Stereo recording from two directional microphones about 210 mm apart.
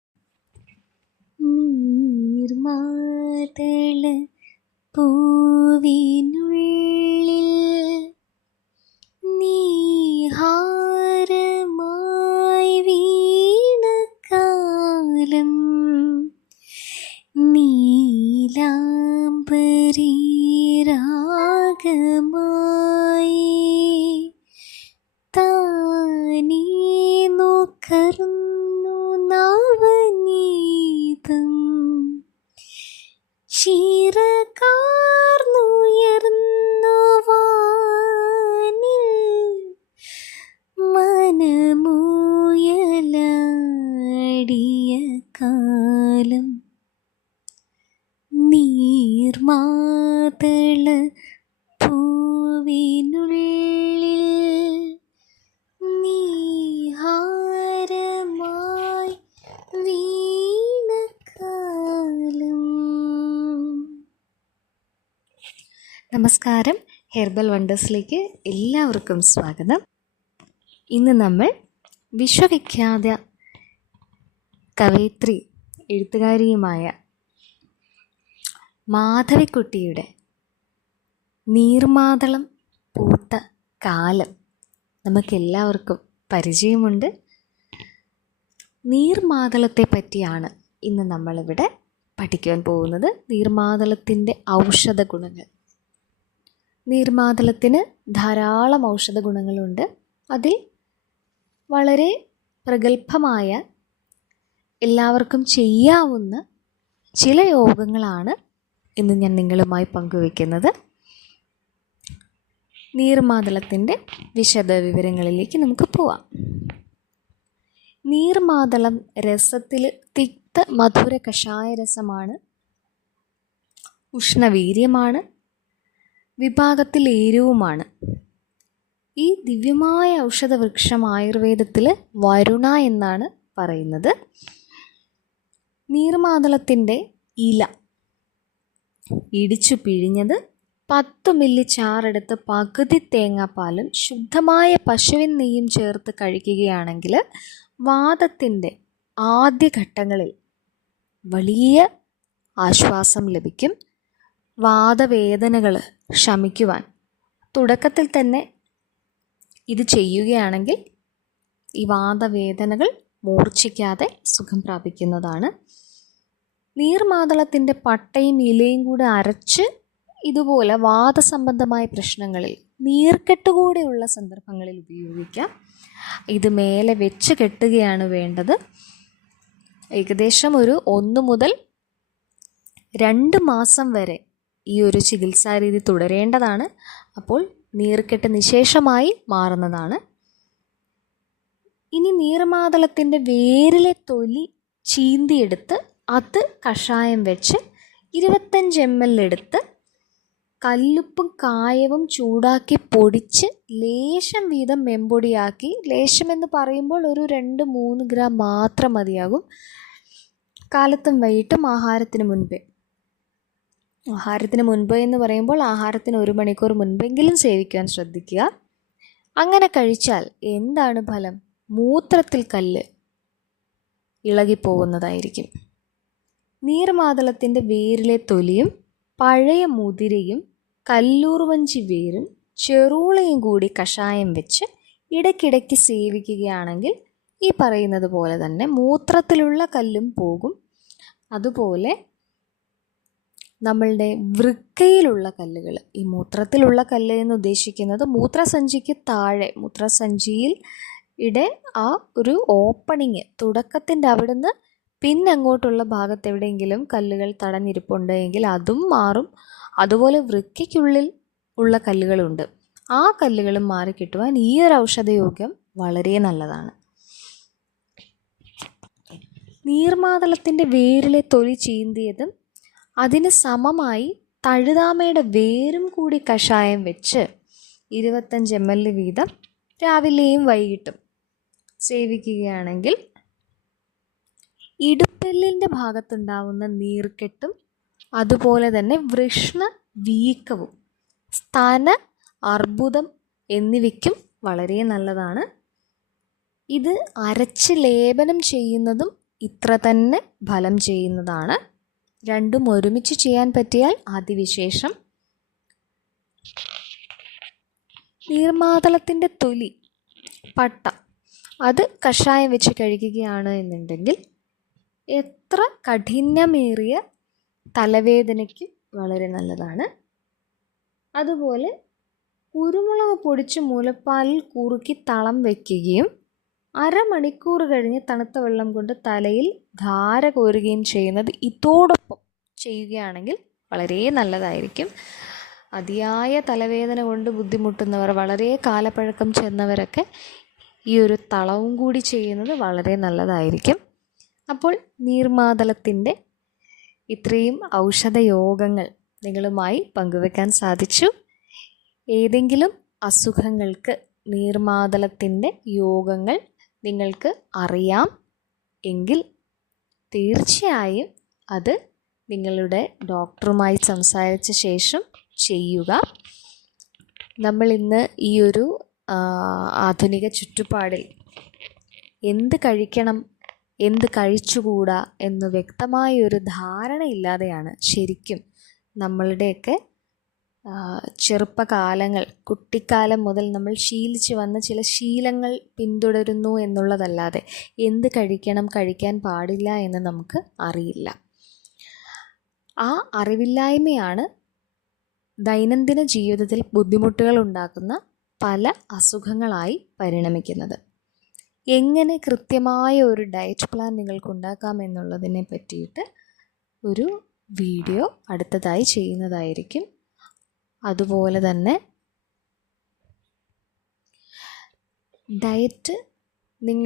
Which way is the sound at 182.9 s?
70° left (ahead or behind).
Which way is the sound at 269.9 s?
55° left (ahead or behind).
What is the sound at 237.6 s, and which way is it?
A woman's voice, 60° left (ahead or behind).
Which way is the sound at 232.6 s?
70° left (ahead or behind).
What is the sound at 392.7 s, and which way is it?
Speech, 60° left (ahead or behind).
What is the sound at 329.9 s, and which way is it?
A woman's voice, 60° left (ahead or behind).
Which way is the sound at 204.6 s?
55° left (ahead or behind).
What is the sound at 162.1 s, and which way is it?
A woman's voice, 60° left (ahead or behind).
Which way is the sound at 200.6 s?
70° left (ahead or behind).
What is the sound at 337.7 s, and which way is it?
A woman's voice, 55° left (ahead or behind).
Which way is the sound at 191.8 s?
90° left.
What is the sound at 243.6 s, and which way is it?
A woman's voice, 55° left (ahead or behind).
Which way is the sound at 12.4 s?
60° left (ahead or behind).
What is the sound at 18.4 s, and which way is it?
Music, 50° left (ahead or behind).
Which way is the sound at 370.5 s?
55° left (ahead or behind).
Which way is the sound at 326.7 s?
65° left (ahead or behind).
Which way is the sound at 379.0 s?
60° left (ahead or behind).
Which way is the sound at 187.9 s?
55° left (ahead or behind).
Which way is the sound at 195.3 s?
65° left (ahead or behind).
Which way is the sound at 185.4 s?
70° left (ahead or behind).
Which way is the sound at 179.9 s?
65° left (ahead or behind).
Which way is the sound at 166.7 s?
70° left (ahead or behind).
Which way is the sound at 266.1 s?
65° left (ahead or behind).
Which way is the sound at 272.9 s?
55° left (ahead or behind).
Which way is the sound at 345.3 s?
60° left (ahead or behind).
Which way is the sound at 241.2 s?
45° left (ahead or behind).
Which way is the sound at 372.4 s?
60° left (ahead or behind).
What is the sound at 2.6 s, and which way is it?
Child singing, 30° left (ahead or behind).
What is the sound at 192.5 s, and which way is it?
A woman's voice, 70° left (ahead or behind).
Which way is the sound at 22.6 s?
60° left (ahead or behind).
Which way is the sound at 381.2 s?
70° left (ahead or behind).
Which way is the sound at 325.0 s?
60° left (ahead or behind).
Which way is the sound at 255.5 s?
50° left (ahead or behind).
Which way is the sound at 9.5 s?
50° left (ahead or behind).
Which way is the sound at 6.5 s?
45° left (ahead or behind).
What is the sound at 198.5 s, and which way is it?
A woman's voice, 60° left (ahead or behind).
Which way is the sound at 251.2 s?
75° left (ahead or behind).